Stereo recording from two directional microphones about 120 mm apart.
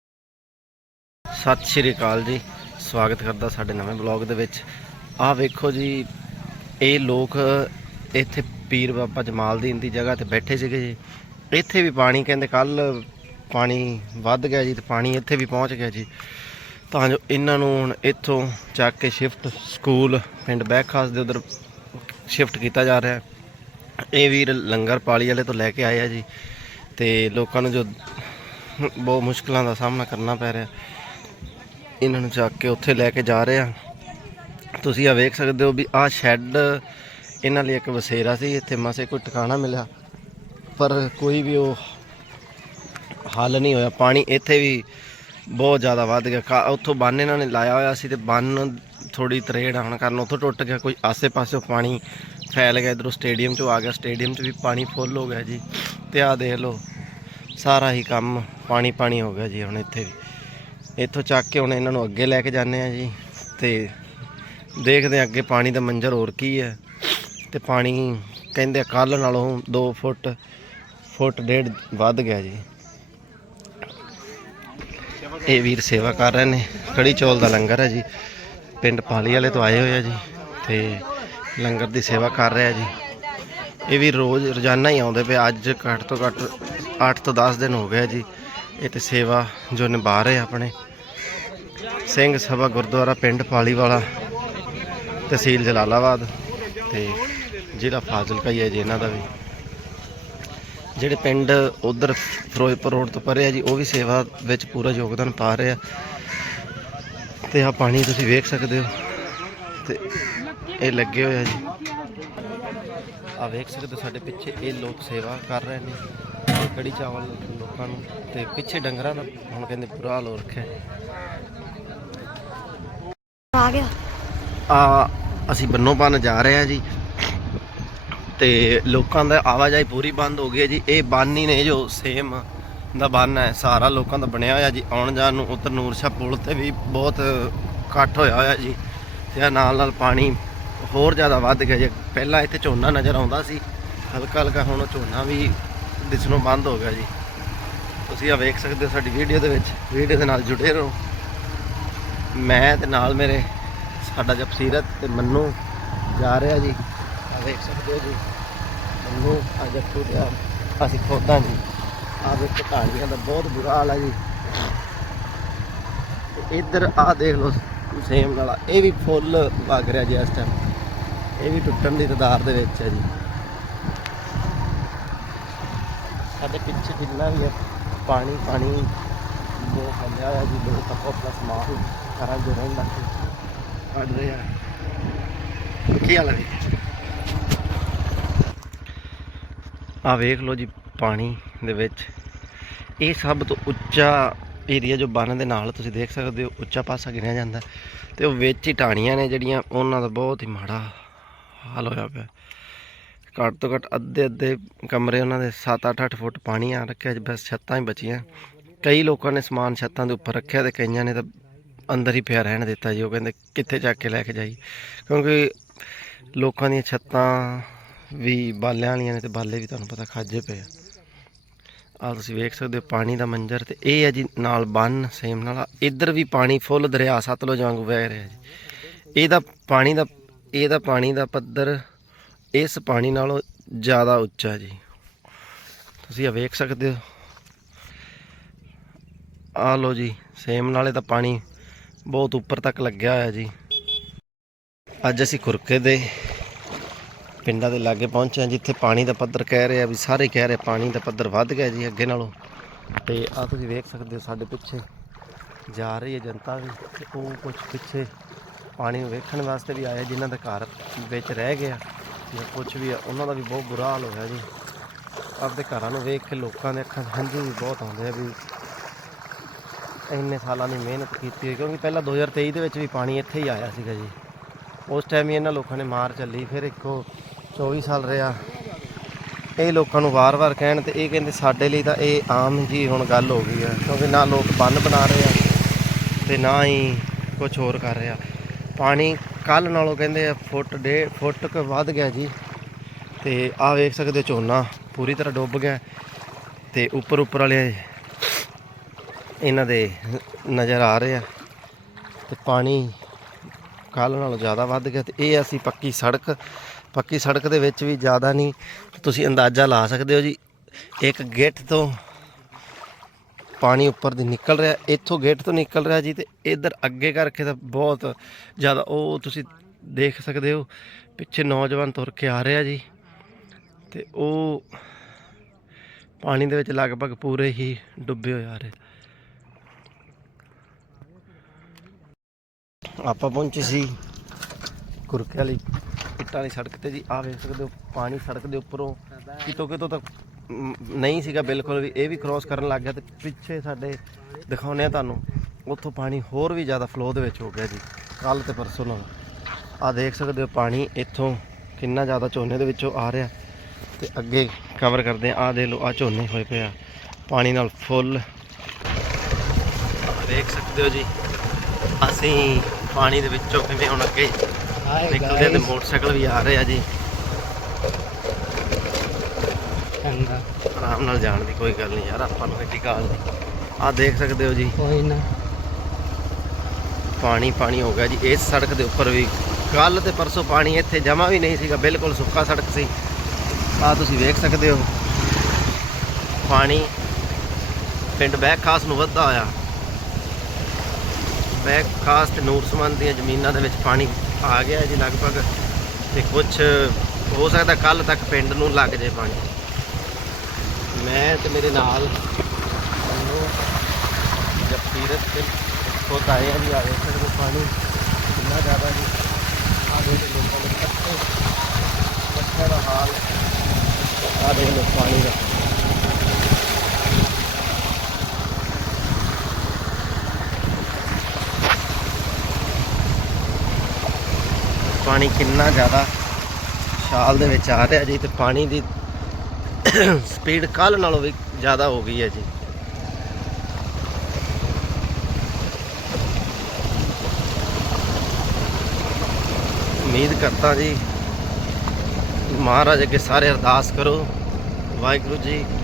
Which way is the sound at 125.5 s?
25° left (ahead or behind).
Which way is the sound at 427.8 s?
20° left (ahead or behind).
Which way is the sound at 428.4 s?
5° left (ahead or behind).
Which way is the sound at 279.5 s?
15° left (ahead or behind).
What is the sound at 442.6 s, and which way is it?
Speech, centre (ahead or behind).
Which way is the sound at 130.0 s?
Centre (ahead or behind).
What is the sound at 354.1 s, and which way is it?
Speech, 30° left (ahead or behind).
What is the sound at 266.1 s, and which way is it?
Speech, 10° right (ahead or behind).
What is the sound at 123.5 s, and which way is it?
Speech, 70° left (ahead or behind).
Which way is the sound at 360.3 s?
Centre (ahead or behind).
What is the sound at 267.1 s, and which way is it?
Speech, 30° left (ahead or behind).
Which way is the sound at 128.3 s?
30° left (ahead or behind).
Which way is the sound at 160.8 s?
15° left (ahead or behind).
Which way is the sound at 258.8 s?
15° right (ahead or behind).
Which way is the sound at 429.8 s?
Centre (ahead or behind).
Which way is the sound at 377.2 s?
Centre (ahead or behind).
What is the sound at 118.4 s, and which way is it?
A man's voice, 10° right (ahead or behind).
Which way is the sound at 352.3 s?
Centre (ahead or behind).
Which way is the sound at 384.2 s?
25° left (ahead or behind).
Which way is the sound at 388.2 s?
Centre (ahead or behind).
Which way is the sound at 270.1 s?
25° right (ahead or behind).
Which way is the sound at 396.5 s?
5° right (ahead or behind).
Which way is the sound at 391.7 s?
Centre (ahead or behind).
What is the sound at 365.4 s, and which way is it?
Speech, centre (ahead or behind).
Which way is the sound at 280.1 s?
Centre (ahead or behind).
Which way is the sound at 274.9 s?
5° right (ahead or behind).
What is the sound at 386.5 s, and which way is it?
Speech, 5° left (ahead or behind).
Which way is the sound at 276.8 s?
30° right (ahead or behind).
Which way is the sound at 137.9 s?
5° left (ahead or behind).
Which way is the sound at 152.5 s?
5° left (ahead or behind).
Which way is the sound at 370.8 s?
5° right (ahead or behind).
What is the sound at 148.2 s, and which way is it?
Speech, 5° left (ahead or behind).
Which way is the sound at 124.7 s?
5° left (ahead or behind).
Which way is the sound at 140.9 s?
20° left (ahead or behind).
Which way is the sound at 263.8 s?
15° right (ahead or behind).